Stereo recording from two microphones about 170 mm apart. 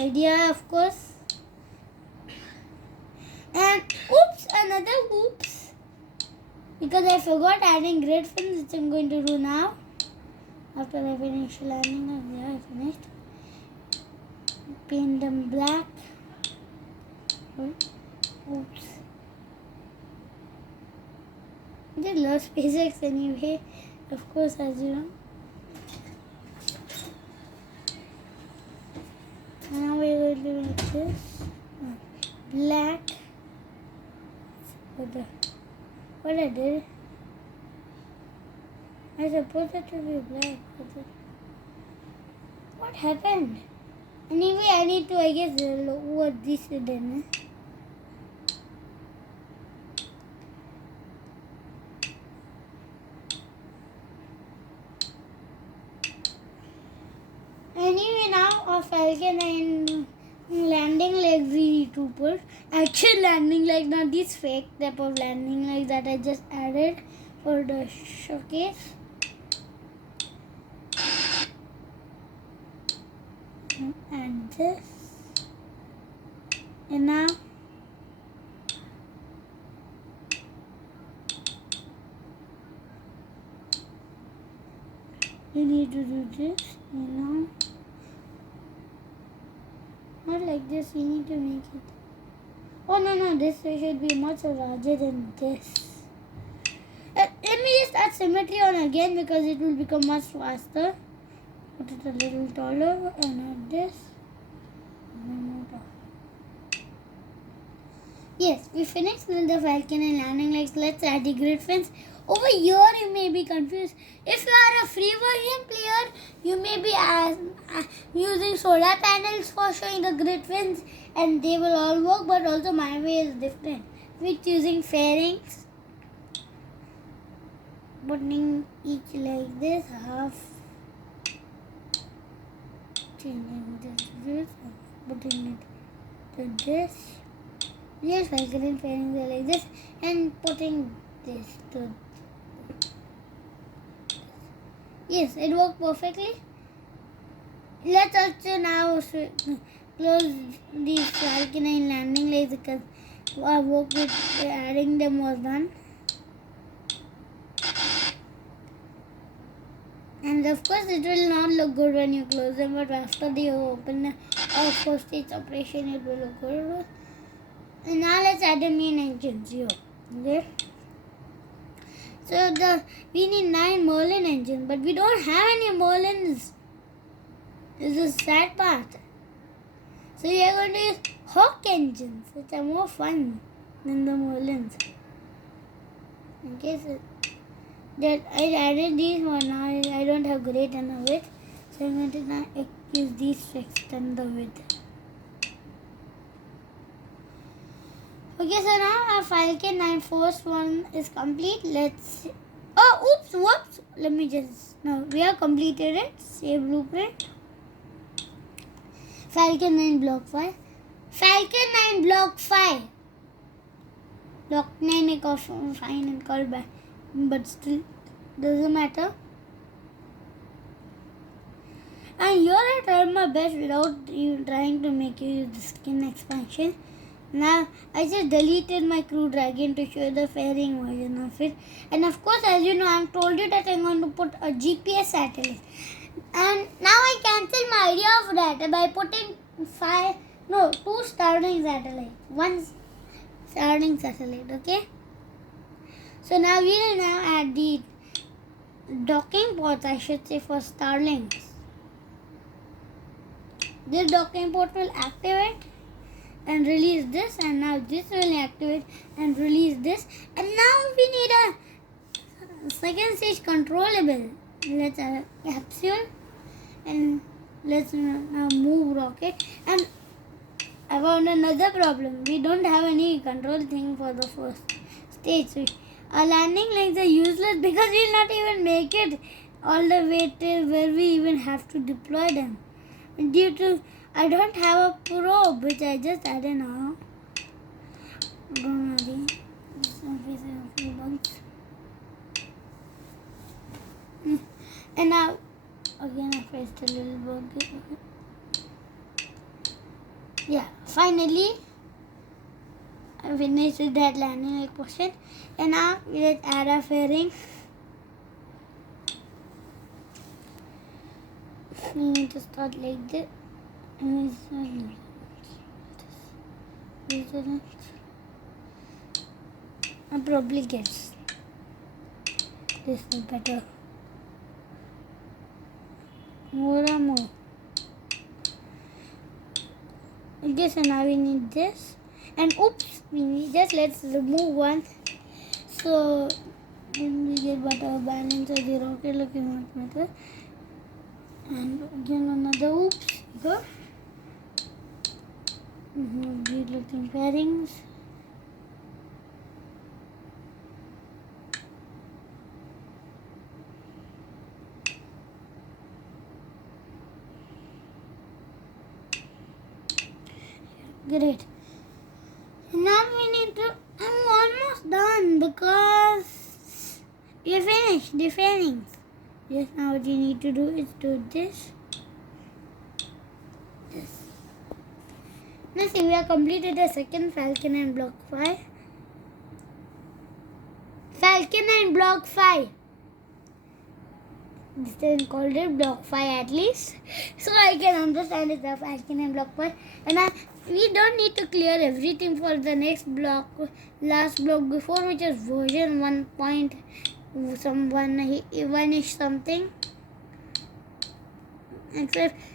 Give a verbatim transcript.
idea, of course. And oops, another oops. Because I forgot adding grid fins, which I'm going to do now. After I finish landing, yeah, I finished. Paint them black. Oops. I did love SpaceX anyway, of course, as you know. Now we're going to make this black. What I did? I supposed it to be black. What happened? Anyway, I need to, I guess, lower this then. Anyway, now a Falcon and landing legs we need to put. Actual landing legs, not this fake type of landing legs that I just added for the showcase. And this. And now you need to do this, you know. Not like this, we need to make it. Oh no, no, this should be much larger than this. Uh, let me just add symmetry on again because it will become much faster. Put it a little taller and add this. Yes, we finished with the Falcon and landing legs. Let's add the grid fins. Over here you may be confused. If you are a free version player, you may be as, uh, using solar panels for showing the grid fins and they will all work, but also my way is different. With using fairings, putting each like this, half, changing this to this, putting it to this. Yes, Falcon and fairings are like this, and putting this to. Yes, it worked perfectly. Let's also now close these Falcon and landing legs because our work with adding them was done. And of course, it will not look good when you close them, but after you open our first stage operation, it will look good. And now let's add the main engines here. Okay. So the we need nine Merlin engines, but we don't have any Merlins. This is the sad part. So we are going to use Hawk engines, which are more fun than the Merlins. Okay, so that I added these one. Now I don't have great enough width, so I'm going to now use these to extend the width. Okay, so now our Falcon nine first one is complete. Let's. Oh, oops, whoops. Let me just. No, we have completed it. Save blueprint. Falcon nine block five. Falcon nine block five. Doctor got fine and called back, but still doesn't matter. And here I tried my best without even trying to make use of the skin expansion. Now I just deleted my crew dragon to show the fairing version of it. And of course, as you know, I've told you that I'm going to put a G P S satellite. And now I cancel my idea of that by putting five, no, two Starlink satellites. One Starlink satellite, okay? So now we will now add the docking ports, I should say, for Starlinks. This docking port will activate and release this, and now this will activate and release this, and now we need a second stage controllable. Let's add a capsule and let's now move rocket. And I found another problem. We don't have any control thing for the first stage. So our landing legs are useless because we'll not even make it all the way till where we even have to deploy them. Due to I don't have a probe, which I just added now. Don't worry. And now again I faced a little bug. Yeah, finally I finished with that landing leg portion. And now let's add a fairing. We need to start like this. I probably guess this is better. More and more. Okay, so now we need this. And oops, we need this. Let's remove one. So then we get better balance of the rocket looking much better. And again another oops. Go. Mm-hmm. Good looking fairings. Great. Now we need to. I'm almost done because we finished the fairings. Yes, now what you need to do is do this. This. Now see, we have completed the second Falcon and Block five. Falcon and Block five. This time called it Block five at least. So I can understand it's the Falcon and Block five. And I, we don't need to clear everything for the next block, last block before, which is version one point some one, one-ish something. Except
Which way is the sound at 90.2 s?
50° right (ahead or behind).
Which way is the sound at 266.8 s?
55° right (ahead or behind).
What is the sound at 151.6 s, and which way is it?
A woman's voice, 60° right (ahead or behind).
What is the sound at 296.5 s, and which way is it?
Child singing, 60° right (ahead or behind).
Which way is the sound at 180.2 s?
50° right (ahead or behind).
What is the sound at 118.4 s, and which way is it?
A child's voice, 5° left (ahead or behind).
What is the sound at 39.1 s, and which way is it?
A child's voice, 50° right (ahead or behind).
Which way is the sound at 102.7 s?
55° right (ahead or behind).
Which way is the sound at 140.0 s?
55° right (ahead or behind).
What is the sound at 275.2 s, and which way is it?
A child's voice, 55° right (ahead or behind).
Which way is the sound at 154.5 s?
60° right (ahead or behind).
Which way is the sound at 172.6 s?
55° right (ahead or behind).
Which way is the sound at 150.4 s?
60° right (ahead or behind).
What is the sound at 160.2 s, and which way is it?
A woman's voice, 55° right (ahead or behind).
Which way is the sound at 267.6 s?
60° right (ahead or behind).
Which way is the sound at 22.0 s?
50° right (ahead or behind).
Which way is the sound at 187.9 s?
50° right (ahead or behind).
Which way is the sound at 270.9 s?
55° right (ahead or behind).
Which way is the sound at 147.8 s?
55° right (ahead or behind).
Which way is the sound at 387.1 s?
65° right (ahead or behind).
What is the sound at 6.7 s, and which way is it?
A woman's voice, 50° right (ahead or behind).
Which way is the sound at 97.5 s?
45° right (ahead or behind).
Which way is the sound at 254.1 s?
60° right (ahead or behind).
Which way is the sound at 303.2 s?
70° right (ahead or behind).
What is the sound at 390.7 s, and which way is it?
A woman's voice, 90° right.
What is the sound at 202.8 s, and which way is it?
A child's voice, 50° right (ahead or behind).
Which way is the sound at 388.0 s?
5° left (ahead or behind).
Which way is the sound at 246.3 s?
55° right (ahead or behind).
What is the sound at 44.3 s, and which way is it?
A child's voice, 50° right (ahead or behind).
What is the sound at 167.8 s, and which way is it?
A child's voice, 55° right (ahead or behind).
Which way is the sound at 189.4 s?
50° right (ahead or behind).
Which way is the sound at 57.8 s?
50° right (ahead or behind).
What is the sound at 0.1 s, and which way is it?
A woman's voice, 50° right (ahead or behind).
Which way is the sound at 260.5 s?
50° right (ahead or behind).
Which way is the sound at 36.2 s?
50° right (ahead or behind).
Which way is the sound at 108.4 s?
60° right (ahead or behind).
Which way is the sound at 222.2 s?
50° right (ahead or behind).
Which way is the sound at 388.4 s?
20° left (ahead or behind).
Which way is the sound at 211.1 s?
50° right (ahead or behind).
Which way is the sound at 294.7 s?
65° right (ahead or behind).